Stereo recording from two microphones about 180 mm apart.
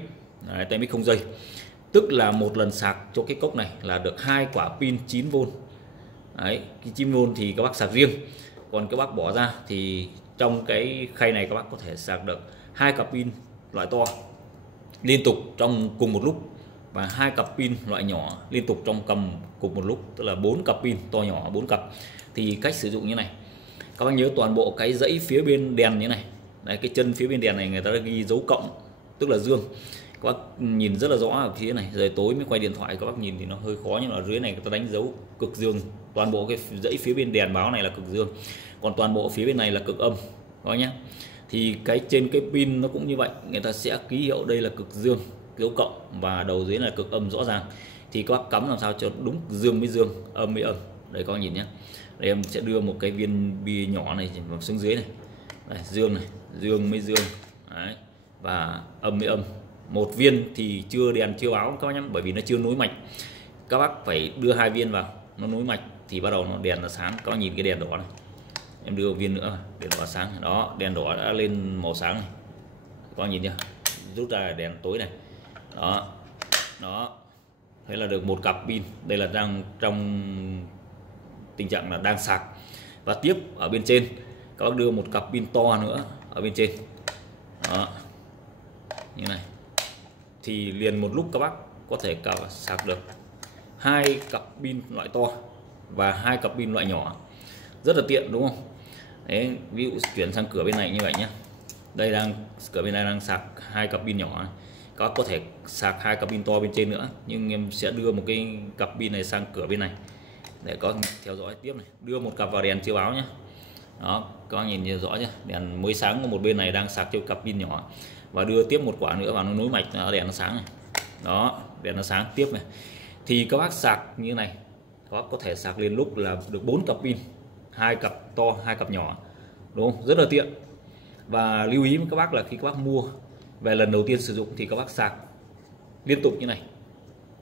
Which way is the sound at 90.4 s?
65° right (ahead or behind).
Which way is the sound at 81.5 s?
60° right (ahead or behind).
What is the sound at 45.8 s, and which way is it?
A man's voice, 60° right (ahead or behind).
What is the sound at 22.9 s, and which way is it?
A man's voice, 70° right (ahead or behind).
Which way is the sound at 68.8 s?
65° right (ahead or behind).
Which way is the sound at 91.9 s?
60° right (ahead or behind).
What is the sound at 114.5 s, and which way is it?
Speech, 55° right (ahead or behind).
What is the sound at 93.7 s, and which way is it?
Speech, 65° right (ahead or behind).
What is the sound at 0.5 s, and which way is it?
A man's voice, 65° right (ahead or behind).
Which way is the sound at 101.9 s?
65° right (ahead or behind).